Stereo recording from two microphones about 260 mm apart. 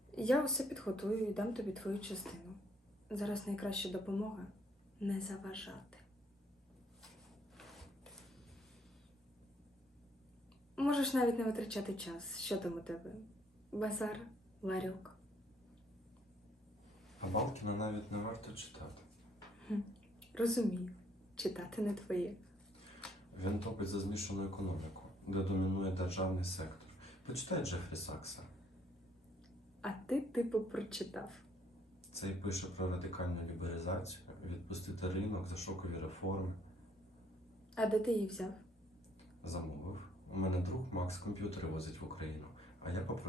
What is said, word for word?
Я усе підготую і дам тобі твою частину. Зараз найкраща допомога – не заважати. Можеш навіть не витрачати час. Що там у тебе? Базар, ларьок. А Балкіна навіть не варто читати. Хм. Розумію. Читати не твоє. Він топить за змішану економіку, де домінує державний сектор. Почитай Джефрі Сакса. А ти, типу, прочитав. Цей пише про радикальну лібералізацію, відпустити ринок за шокові реформи. А де ти її взяв? Замовив. У мене друг Макс комп'ютери возить в Україну, а я попросив.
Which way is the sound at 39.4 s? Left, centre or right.
Left.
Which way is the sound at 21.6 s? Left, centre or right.
Centre.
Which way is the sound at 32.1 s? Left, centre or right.
Left.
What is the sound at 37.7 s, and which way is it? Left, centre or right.
Speech, centre.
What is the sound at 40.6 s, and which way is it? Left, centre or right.
A man's voice, left.